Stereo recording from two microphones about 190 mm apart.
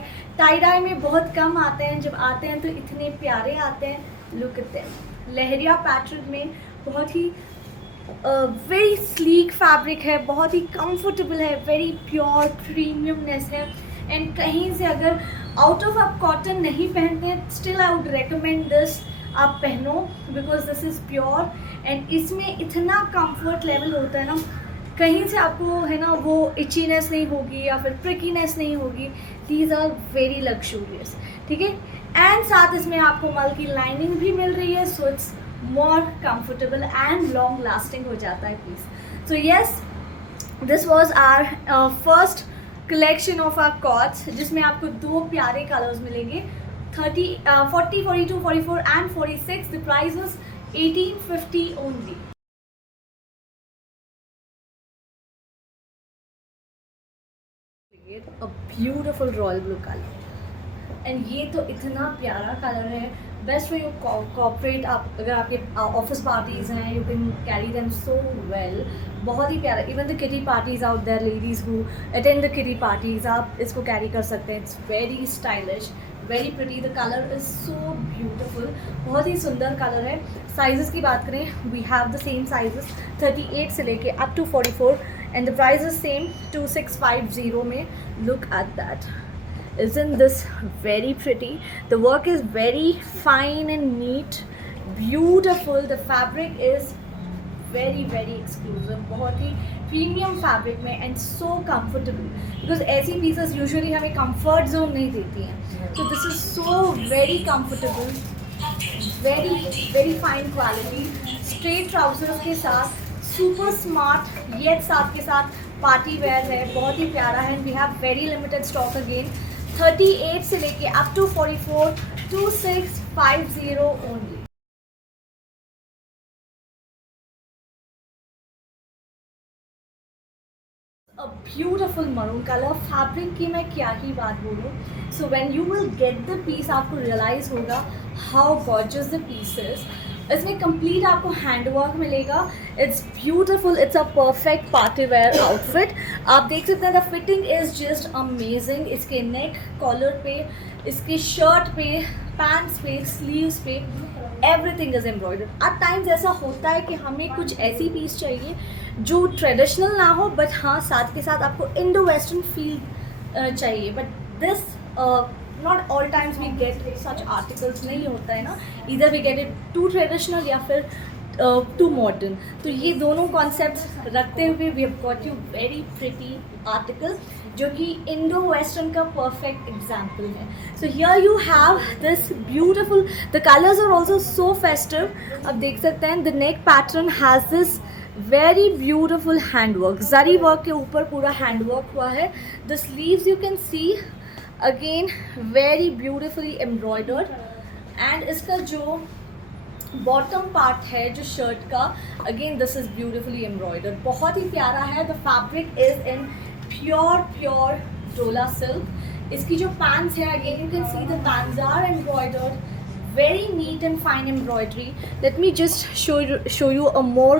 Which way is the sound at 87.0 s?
20° right (ahead or behind).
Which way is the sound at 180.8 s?
25° right (ahead or behind).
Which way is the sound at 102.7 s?
20° right (ahead or behind).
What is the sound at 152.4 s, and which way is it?
Child singing, 25° right (ahead or behind).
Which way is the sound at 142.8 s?
20° right (ahead or behind).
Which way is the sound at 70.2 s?
20° right (ahead or behind).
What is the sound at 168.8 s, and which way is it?
A woman's voice, 20° right (ahead or behind).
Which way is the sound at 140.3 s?
20° right (ahead or behind).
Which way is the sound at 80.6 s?
20° right (ahead or behind).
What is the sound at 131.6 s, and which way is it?
A woman's voice, 25° right (ahead or behind).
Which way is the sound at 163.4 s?
25° right (ahead or behind).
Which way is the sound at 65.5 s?
20° right (ahead or behind).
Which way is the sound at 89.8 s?
15° right (ahead or behind).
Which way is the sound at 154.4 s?
25° right (ahead or behind).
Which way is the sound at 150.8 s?
25° right (ahead or behind).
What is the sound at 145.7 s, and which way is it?
A woman's voice, 15° right (ahead or behind).